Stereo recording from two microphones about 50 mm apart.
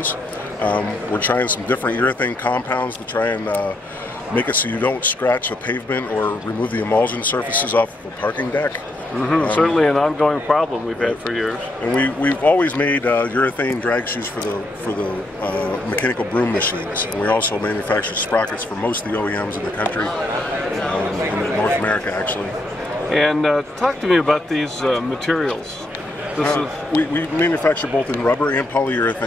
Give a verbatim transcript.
Um, we're trying some different urethane compounds to try and uh, make it so you don't scratch a pavement or remove the emulsion surfaces off the parking deck. Mm-hmm. um, Certainly an ongoing problem we've had for years. And we, we've always made uh, urethane drag shoes for the, for the uh, mechanical broom machines. And we also manufacture sprockets for most of the O E Ms in the country, um, in North America actually. And uh, talk to me about these uh, materials. This uh, is we, we manufacture both in rubber and polyurethane.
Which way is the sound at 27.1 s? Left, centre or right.
Left.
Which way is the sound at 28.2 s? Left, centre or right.
Left.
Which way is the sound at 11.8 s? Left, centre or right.
Left.